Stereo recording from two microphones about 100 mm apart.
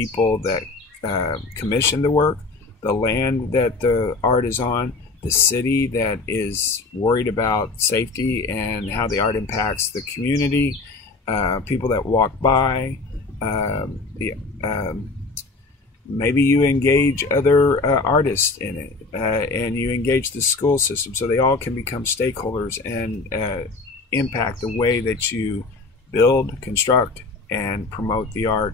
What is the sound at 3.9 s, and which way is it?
Speech, 40° left (ahead or behind).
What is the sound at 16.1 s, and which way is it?
Speech, 25° left (ahead or behind).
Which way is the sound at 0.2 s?
40° left (ahead or behind).